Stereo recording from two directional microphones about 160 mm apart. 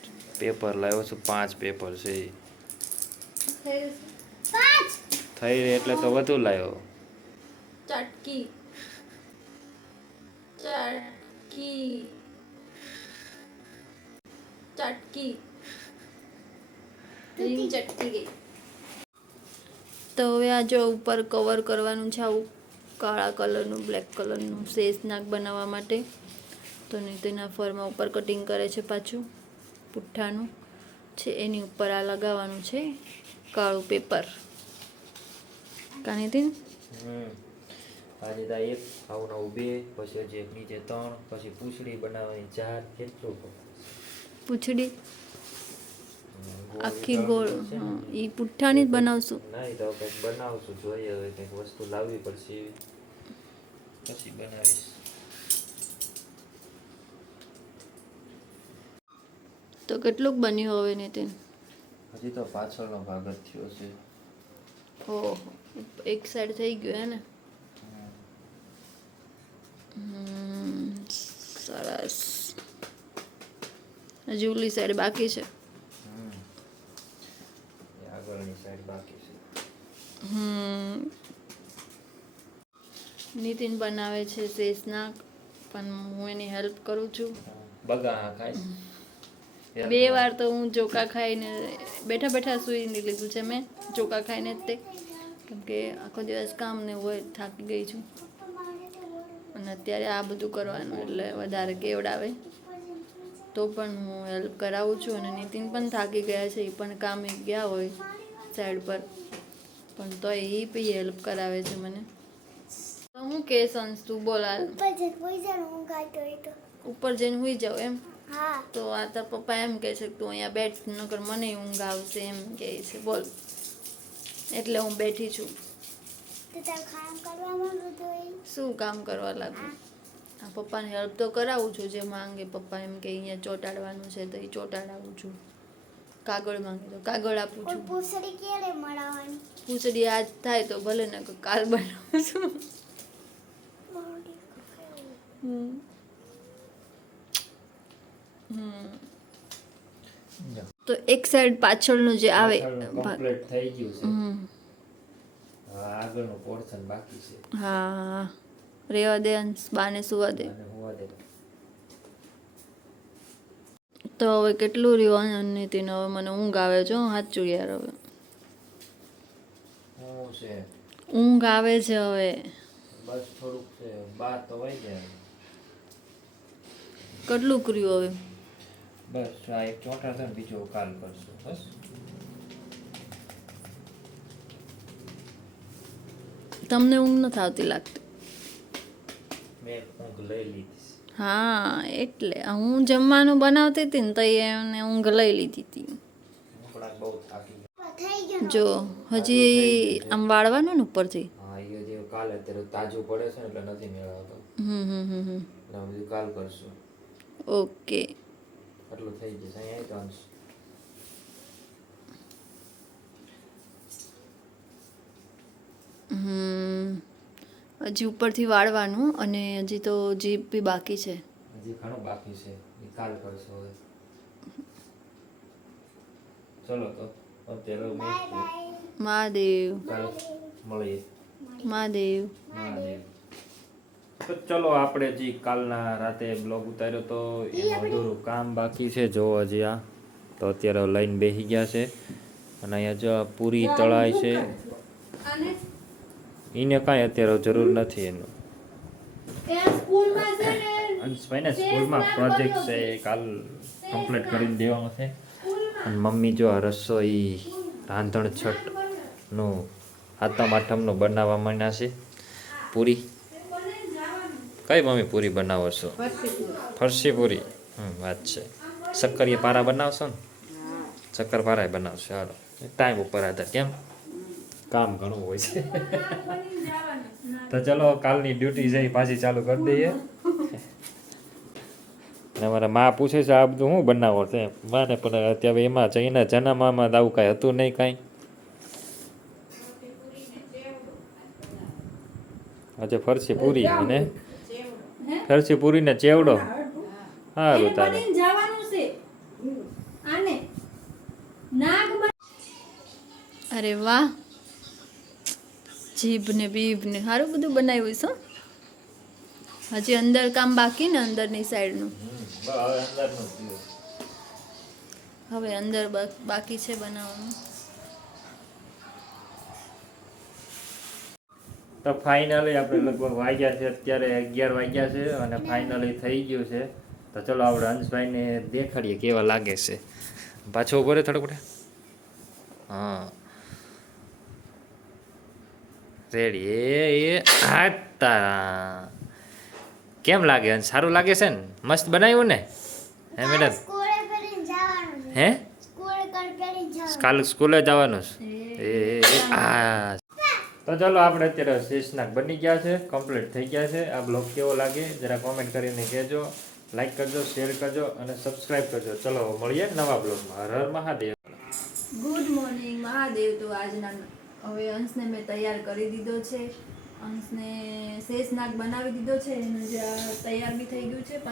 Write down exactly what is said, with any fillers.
Paper લાવ્યો છું, પાંચ પેપર છે થઈ રહી એટલે તો વધુ લાવ્યો. ચટકી ચટકી ચટકી ચટકી ગઈ. તો હવે આ જો ઉપર કવર કરવાનું છે આવું કાળા કલરનું બ્લેક કલરનું શેષ નાક બનાવવા માટે. તો નહીં તો એના ફરમાં ઉપર કટિંગ કરે છે પાછું પુઠ્ઠાનું છે એની ઉપર આ લગાવવાનું છે કાળું પેપર. કાને તીન આજે તો એક આવું નવું બે પછી હજી એક નીચે ત્રણ પછી પૂંછડી બનાવવાની ચાર. કેટલું પૂંછડી આખી ગોળ એ પુઠ્ઠાની જ બનાવશું. નહીં તો કંઈક બનાવશું જોઈએ હવે કંઈક વસ્તુ લાવવી પડશે પછી બનાવીશ. તો કેટલુંક બન્યું હવે ને તે હજી તો પાછળનો ભાગ જ થયો છે. ઓહો એક સાઈડ થઈ ગયું હે ને. સરસ. હજી ઓલી સાઈડ બાકી છે. આગળની સાઈડ બાકી છે. હમ નીતિન બનાવે છે શેષનાગ પણ હું એની હેલ્પ કરું છું. બગા ખાઈ બે વાર તો હું ચોખા ખાઈને બેઠા બેઠા સૂઈને લીધું છે મેં ચોખા ખાઈને જ તે કેમ કે આખો દિવસ કામ ને હોય થાકી ગઈ છું અને અત્યારે આ બધું કરવાનું એટલે વધારે કેવડાવે તો પણ હું હેલ્પ કરાવું છું. અને નીતિન પણ થાકી ગયા છે એ પણ કામે ગયા હોય સાઈડ પર પણ તો એ બી હેલ્પ કરાવે છે મને. તો હું કે સંસ તું બોલા ઉપર જઈને હુઈ જાવ એમ. તો આ તાર પપ્પા એમ કહે છે તું અહીંયા બેઠ નકર મને ઊંઘ આવશે એમ કહે છે. બોલ એટલે હું બેઠી છું. શું કામ કરવા લાગુ? આ પપ્પાને હેલ્પ તો કરાવું છું જે માંગે પપ્પા એમ કે અહીંયા ચોંટાડવાનું છે તો એ ચોંટાડાવું છું. કાગળ માંગે તો કાગળ આપું છું. પૂંછડી ક્યારે મળાવવાની? પૂંછડી આજ થાય તો ભલે ને કાલ બનાવું છું. હમ તો એક સાઈડ પાછળનું જે આવે કમ્પ્લીટ થઈ ગયું છે. હા આગળનો પોર્શન બાકી છે. હા રેવા દે અંશ બાને સુવા દે. તો હવે કેટલું રહ્યું અને તેને હવે મને ઊંઘ આવે છે સાચું યાર. હવે ઊંઘ આવે છે હવે બસ થોડુંક છે બાર તો વઈ જાય. કેટલું કર્યું હવે? બસ આ એક ચોટા છે બીજો કાલ કરશું બસ. તમને ઊંઘ નથી આવતી લાગતી? મેં ઊંઘ લઈ લીધી. હા એટલે હું જમવાનું બનાવતી હતી ને તો એને ઊંઘ લઈ લીધી હતી. જો હજી આમ વાળવાનું ને ઉપરથી. હા એ હજી કાલ અત્યારે તાજું પડે છે ને એટલે નથી મેળવતો. હમ હમ હમ હમ ના બધું કાલ કરશું. ઓકે એટલું થઈ જશે અહીંયા તો અંશ. હમ હજી ઉપરથી વાળવાનું અને હજી તો જીપ બી બાકી છે. હજી ઘણું બાકી છે એ કાલ કરશો હવે. ચલો તો મહાદેવ મળીએ. મહાદેવ મહાદેવ. તો ચલો આપણે જે કાલના રાતે બ્લોગ ઉતાર્યો તો એનું અધૂરું કામ બાકી છે. જો હજી આ તો અત્યારે લાઈન બેસી ગયા છે અને અહીંયા જો પૂરી તળાય છે. એને કાંઈ અત્યારે જરૂર નથી એનું. અંશભાઈને સ્કૂલમાં પ્રોજેક્ટ છે કાલ કમ્પ્લીટ કરીને દેવાનો છે. અને મમ્મી જો રસોઈ રાંધણ છઠનું હાથમ આઠમનું બનાવવા માંડ્યા છે. પૂરી કઈ મમ્મી પૂરી બનાવો છો? ફરસી પૂરી. હમ વાત છે. શક્કરિયા પારા બનાવશો ને? શક્કર પારા બનાવશો. હાલો ટાઈમ ઉપર આધાર. કેમ કામ ઘણું હોય છે. તો ચલો કાલની ડ્યુટી જઈ પાછી ચાલુ કરી દઈએ. અને અમારા મા પૂછે છે આ બધું શું બનાવો છે માને, પણ અત્યારે એમાં જઈને જનામામાં આવું કાંઈ હતું નહીં કાંઈ. આજે ફરસી પૂરી અને ફરસી પૂરી ને ચેવડો. સારું તારે અરે વાહ જીભ ને બીભ ને સારું બધું બનાવ્યું છે. હજી અંદર કામ બાકી ને અંદરની સાઈડનું. હવે અંદર બાકી છે બનાવવાનું. તો ફાઇનલી આપણે લગભગ વાગ્યા છે અત્યારે અગિયાર વાગ્યા છે અને ફાઇનલી થઈ ગયું છે. તો ચલો આપણે અંશભાઈને દેખાડીએ કેવા લાગે છે. પાછો ઉભો રહે થોડુંક. હા રેડી. એ એ હાતા કેમ લાગે? સારું લાગે છે ને? મસ્ત બનાવ્યું ને? હે મેડમ? હે કાલ સ્કૂલે જવાનું છે? એ હા. તો ચાલો આપણે અત્યારે શેષનાગ બની ગયા છે, કમ્પ્લીટ થઈ ગયા છે. આ બ્લોગ કેવો લાગે જરા કોમેન્ટ કરીને કહેજો. લાઈક કરજો, શેર કરજો અને સબસ્ક્રાઈબ કરજો. ચલો મળીએ નવા બ્લોગમાં. હર હર મહાદેવ. Good morning Mahadev. તો આજના હવે અંશને મેં તૈયાર કરી દીધો છે. અંશને શેષનાગ બનાવી દીધો છે. તૈયાર બી થઈ ગયું છે.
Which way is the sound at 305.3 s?
5° right (ahead or behind).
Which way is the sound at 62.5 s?
20° left (ahead or behind).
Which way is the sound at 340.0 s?
5° left (ahead or behind).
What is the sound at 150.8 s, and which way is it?
Speech, 10° right (ahead or behind).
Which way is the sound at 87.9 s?
70° left (ahead or behind).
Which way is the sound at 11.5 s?
25° left (ahead or behind).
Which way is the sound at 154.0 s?
5° right (ahead or behind).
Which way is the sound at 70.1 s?
5° right (ahead or behind).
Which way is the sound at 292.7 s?
5° right (ahead or behind).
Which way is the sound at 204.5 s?
Centre (ahead or behind).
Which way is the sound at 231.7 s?
Centre (ahead or behind).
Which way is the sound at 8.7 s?
10° left (ahead or behind).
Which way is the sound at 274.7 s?
45° left (ahead or behind).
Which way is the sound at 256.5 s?
5° left (ahead or behind).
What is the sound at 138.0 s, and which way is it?
A child's voice, 10° right (ahead or behind).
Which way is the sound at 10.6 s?
Centre (ahead or behind).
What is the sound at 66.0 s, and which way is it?
A woman's voice, 5° right (ahead or behind).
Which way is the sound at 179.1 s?
75° left (ahead or behind).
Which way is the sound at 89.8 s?
5° left (ahead or behind).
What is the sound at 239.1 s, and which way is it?
Speech, 20° right (ahead or behind).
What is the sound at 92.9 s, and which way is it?
Speech, 5° left (ahead or behind).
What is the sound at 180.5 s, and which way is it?
A man's voice, 50° left (ahead or behind).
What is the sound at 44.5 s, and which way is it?
Speech, centre (ahead or behind).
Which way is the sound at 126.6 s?
10° right (ahead or behind).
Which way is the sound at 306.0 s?
Centre (ahead or behind).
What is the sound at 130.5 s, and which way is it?
Speech, 5° left (ahead or behind).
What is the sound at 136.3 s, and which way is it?
A woman's voice, 5° left (ahead or behind).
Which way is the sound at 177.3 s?
Centre (ahead or behind).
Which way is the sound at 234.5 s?
5° left (ahead or behind).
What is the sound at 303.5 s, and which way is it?
A woman's voice, 5° right (ahead or behind).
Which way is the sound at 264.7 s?
Centre (ahead or behind).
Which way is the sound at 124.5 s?
5° left (ahead or behind).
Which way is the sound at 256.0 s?
10° right (ahead or behind).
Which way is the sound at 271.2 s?
10° left (ahead or behind).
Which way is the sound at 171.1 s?
Centre (ahead or behind).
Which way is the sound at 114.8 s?
15° right (ahead or behind).